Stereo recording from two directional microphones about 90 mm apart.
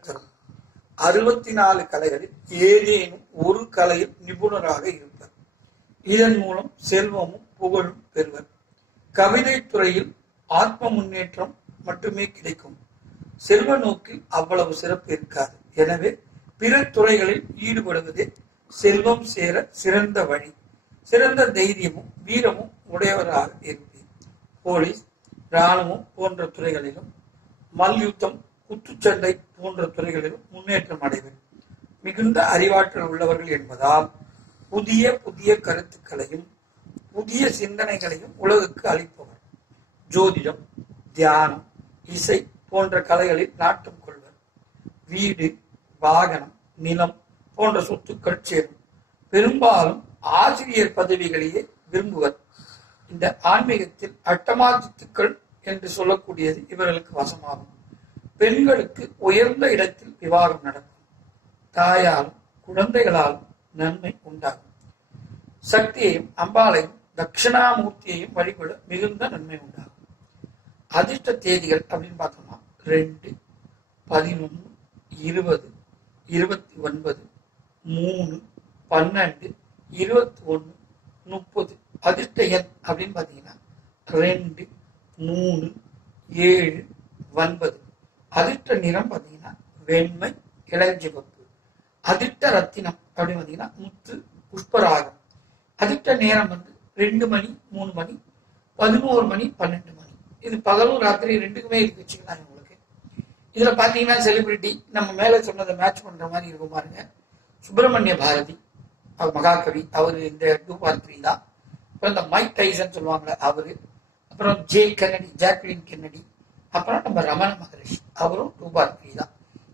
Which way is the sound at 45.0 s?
30° right (ahead or behind).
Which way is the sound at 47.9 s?
30° right (ahead or behind).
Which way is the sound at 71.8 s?
30° right (ahead or behind).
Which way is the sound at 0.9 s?
25° right (ahead or behind).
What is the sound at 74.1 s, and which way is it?
A man's voice, 30° right (ahead or behind).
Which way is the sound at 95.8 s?
30° right (ahead or behind).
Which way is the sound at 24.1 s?
30° right (ahead or behind).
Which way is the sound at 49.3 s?
30° right (ahead or behind).